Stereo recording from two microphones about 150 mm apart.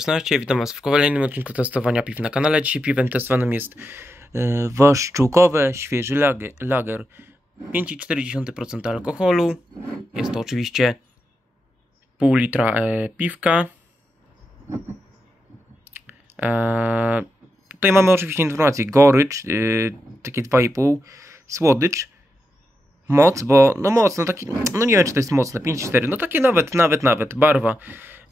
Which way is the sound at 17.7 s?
15° right (ahead or behind).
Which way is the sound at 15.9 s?
10° right (ahead or behind).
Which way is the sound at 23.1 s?
20° right (ahead or behind).